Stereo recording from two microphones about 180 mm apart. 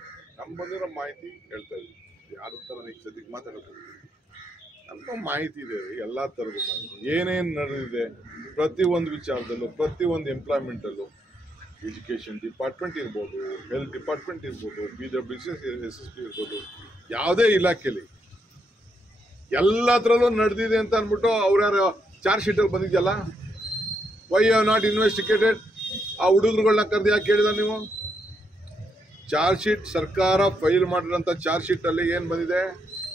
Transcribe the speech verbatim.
ನಮ್ಗೆ ಬಂದಿರೋ ಮಾಹಿತಿ ಹೇಳ್ತಾ ಇದ್ದೀವಿ. ಯಾರು ಅಂತ ನನಗೆ ಸದ್ಯಕ್ಕೆ ಮಾತಾಡೋದು ನಮ್ಗೆ ಮಾಹಿತಿ ಇದೆ, ಎಲ್ಲ ಥರದ ಮಾಹಿತಿ ಏನೇನು ನಡೆದಿದೆ ಪ್ರತಿಯೊಂದು ವಿಚಾರದಲ್ಲೂ, ಪ್ರತಿಯೊಂದು ಎಂಪ್ಲಾಯ್ಮೆಂಟಲ್ಲೂ, ಎಜುಕೇಷನ್ ಡಿಪಾರ್ಟ್ಮೆಂಟ್ ಇರ್ಬೋದು, ಹೆಲ್ತ್ ಡಿಪಾರ್ಟ್ಮೆಂಟ್ ಇರ್ಬೋದು, B W C S S P ಇರ್ಬೋದು, ಯಾವುದೇ ಇಲಾಖೆಯಲ್ಲಿ ಎಲ್ಲದರಲ್ಲೂ ನಡೆದಿದೆ ಅಂತ ಅಂದ್ಬಿಟ್ಟು ಅವ್ರ್ಯಾರು ಚಾರ್ಜ್ ಶೀಟಲ್ಲಿ ಬಂದಿದೆಯಲ್ಲ, ವೈ ಹ್ಯಾವ್ ನಾಟ್ ಇನ್ವೆಸ್ಟಿಗೇಟೆಡ್? ಆ ಹುಡುಗರುಗಳನ್ನ ಕರೆದು ಯಾಕೆ ಕೇಳಿದ ನೀವು? ಚಾರ್ಜ್ ಶೀಟ್ ಸರ್ಕಾರ ಫೈಲ್ ಮಾಡಿರೋಂಥ ಚಾರ್ಜ್ ಶೀಟಲ್ಲಿ ಏನು ಬಂದಿದೆ?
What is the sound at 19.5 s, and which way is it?
A man's voice, 5° right (ahead or behind).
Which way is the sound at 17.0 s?
5° right (ahead or behind).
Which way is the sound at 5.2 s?
10° right (ahead or behind).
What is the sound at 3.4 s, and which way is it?
Speech, 15° right (ahead or behind).